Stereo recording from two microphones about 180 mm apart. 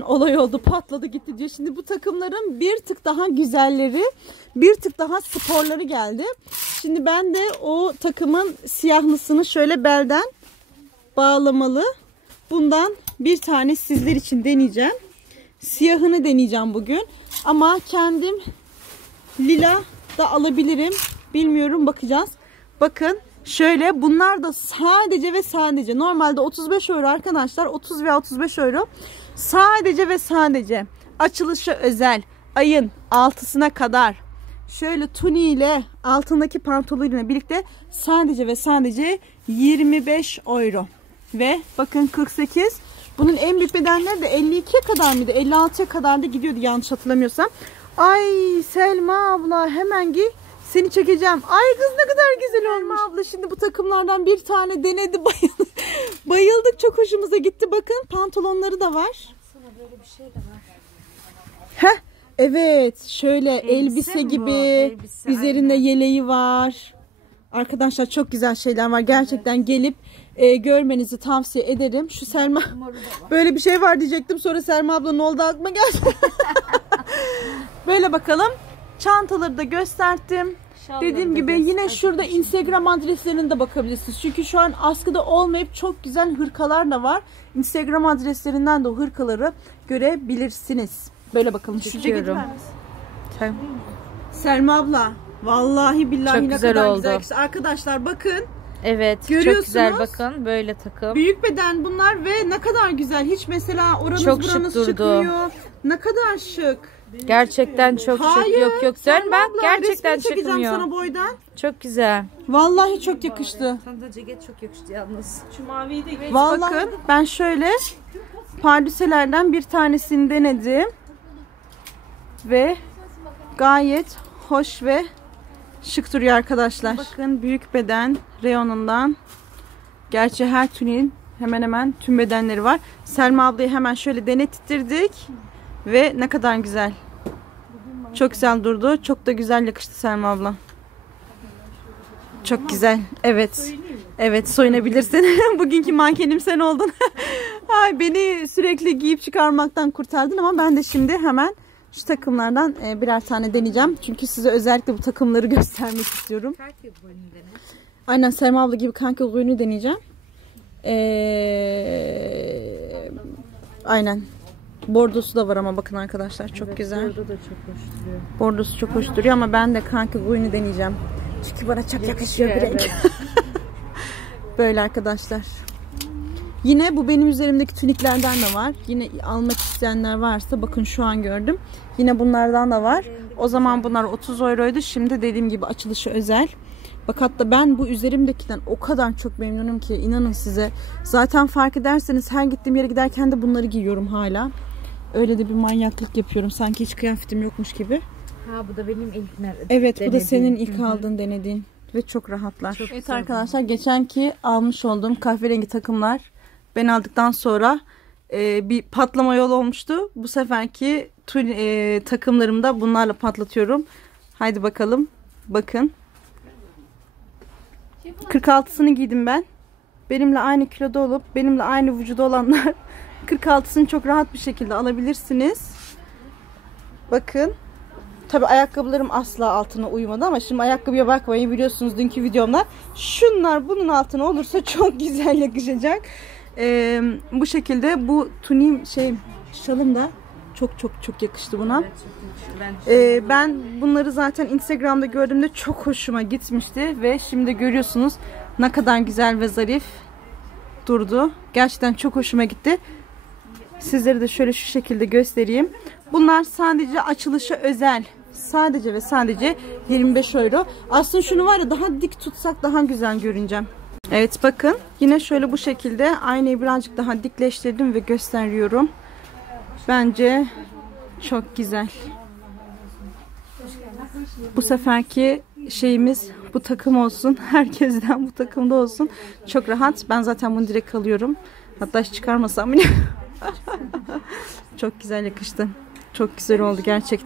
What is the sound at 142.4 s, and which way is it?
Speech, centre (ahead or behind).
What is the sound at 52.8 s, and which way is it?
Speech, 5° left (ahead or behind).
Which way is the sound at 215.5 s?
5° left (ahead or behind).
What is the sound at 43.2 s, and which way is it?
A woman's voice, 25° left (ahead or behind).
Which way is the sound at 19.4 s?
40° left (ahead or behind).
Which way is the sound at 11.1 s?
30° left (ahead or behind).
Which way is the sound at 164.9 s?
30° left (ahead or behind).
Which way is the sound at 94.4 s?
60° left (ahead or behind).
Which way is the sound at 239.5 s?
45° left (ahead or behind).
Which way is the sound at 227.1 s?
5° left (ahead or behind).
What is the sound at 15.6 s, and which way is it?
Speech, 40° left (ahead or behind).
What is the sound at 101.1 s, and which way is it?
A woman's voice, 50° left (ahead or behind).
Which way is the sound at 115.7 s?
Centre (ahead or behind).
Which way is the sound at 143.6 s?
5° left (ahead or behind).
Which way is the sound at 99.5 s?
55° left (ahead or behind).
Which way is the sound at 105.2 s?
65° left (ahead or behind).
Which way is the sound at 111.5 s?
10° right (ahead or behind).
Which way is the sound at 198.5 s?
60° left (ahead or behind).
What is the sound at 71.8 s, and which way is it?
A woman's voice, 25° left (ahead or behind).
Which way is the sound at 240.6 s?
40° left (ahead or behind).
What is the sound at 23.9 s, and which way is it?
A woman's voice, 10° left (ahead or behind).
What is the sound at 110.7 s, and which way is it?
A woman's voice, 40° left (ahead or behind).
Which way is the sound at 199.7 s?
40° left (ahead or behind).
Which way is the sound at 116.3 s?
20° left (ahead or behind).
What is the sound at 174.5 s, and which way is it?
Speech, 20° left (ahead or behind).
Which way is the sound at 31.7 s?
10° right (ahead or behind).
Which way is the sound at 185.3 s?
20° left (ahead or behind).